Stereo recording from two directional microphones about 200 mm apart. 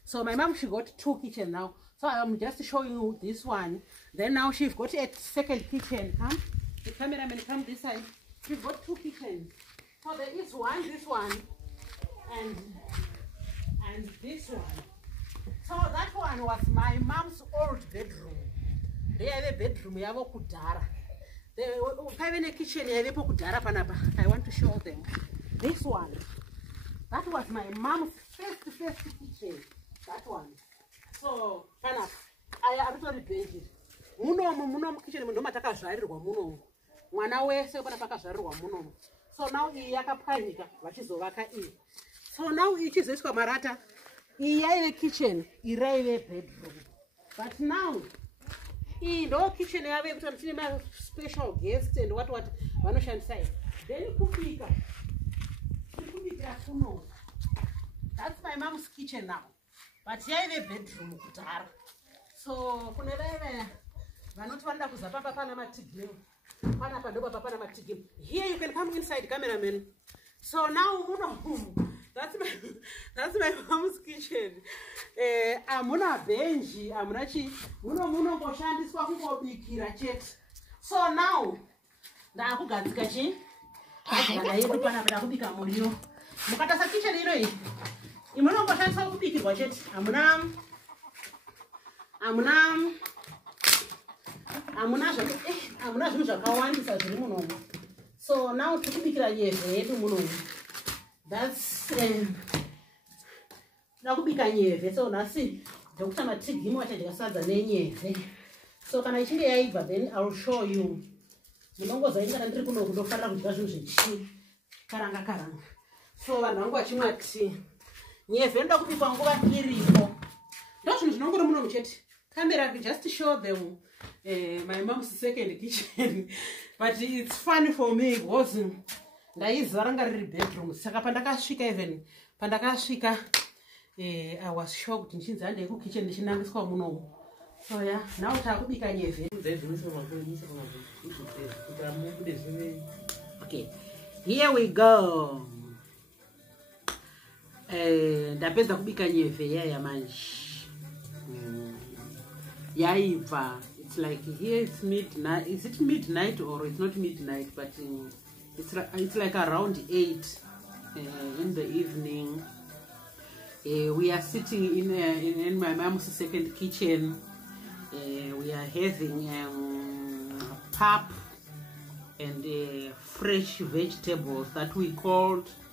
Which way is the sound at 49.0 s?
5° left (ahead or behind).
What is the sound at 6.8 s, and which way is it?
Speech, 50° right (ahead or behind).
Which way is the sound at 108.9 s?
5° left (ahead or behind).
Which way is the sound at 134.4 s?
Centre (ahead or behind).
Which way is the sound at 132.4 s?
Centre (ahead or behind).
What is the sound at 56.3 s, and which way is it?
Speech, centre (ahead or behind).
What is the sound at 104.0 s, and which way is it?
A woman's voice, 5° left (ahead or behind).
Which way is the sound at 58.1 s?
5° right (ahead or behind).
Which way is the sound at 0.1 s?
5° right (ahead or behind).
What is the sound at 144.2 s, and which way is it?
Speech, 5° left (ahead or behind).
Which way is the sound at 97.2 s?
10° right (ahead or behind).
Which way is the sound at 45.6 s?
Centre (ahead or behind).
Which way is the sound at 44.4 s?
15° right (ahead or behind).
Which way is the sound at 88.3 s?
Centre (ahead or behind).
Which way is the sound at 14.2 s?
50° right (ahead or behind).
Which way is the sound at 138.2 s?
10° left (ahead or behind).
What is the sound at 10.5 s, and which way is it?
Speech, 5° left (ahead or behind).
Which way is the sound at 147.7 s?
Centre (ahead or behind).